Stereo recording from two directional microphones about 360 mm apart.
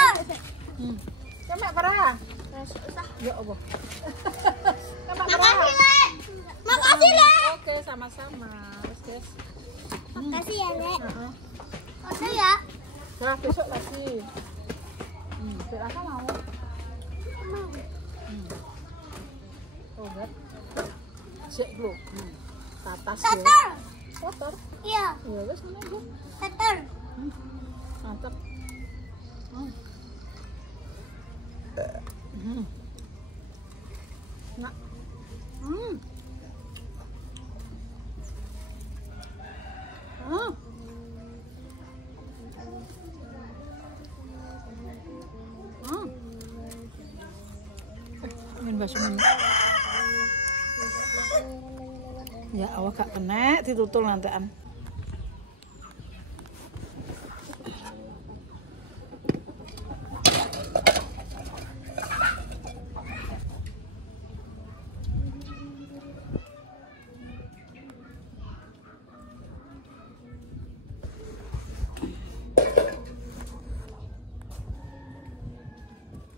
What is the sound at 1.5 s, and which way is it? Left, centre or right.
Speech, centre.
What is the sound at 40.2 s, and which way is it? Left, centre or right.
Dog, centre.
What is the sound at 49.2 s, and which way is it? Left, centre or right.
Crowing, centre.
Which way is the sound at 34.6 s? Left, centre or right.
Centre.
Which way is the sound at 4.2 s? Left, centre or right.
Centre.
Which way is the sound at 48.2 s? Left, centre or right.
Centre.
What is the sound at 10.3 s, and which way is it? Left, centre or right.
A child's voice, centre.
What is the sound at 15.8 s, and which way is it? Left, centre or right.
Speech, centre.